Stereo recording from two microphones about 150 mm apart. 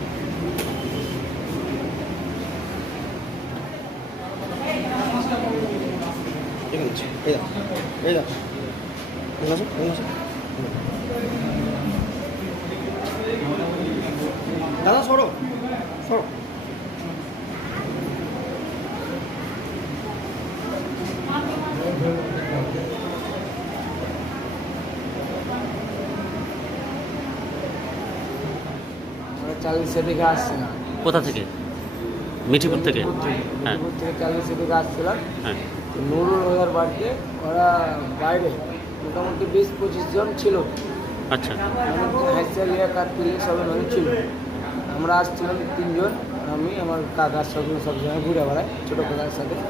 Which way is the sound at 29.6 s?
5° left (ahead or behind).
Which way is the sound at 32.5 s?
5° left (ahead or behind).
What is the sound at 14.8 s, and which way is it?
A man's voice, 90° left.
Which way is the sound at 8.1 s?
70° left (ahead or behind).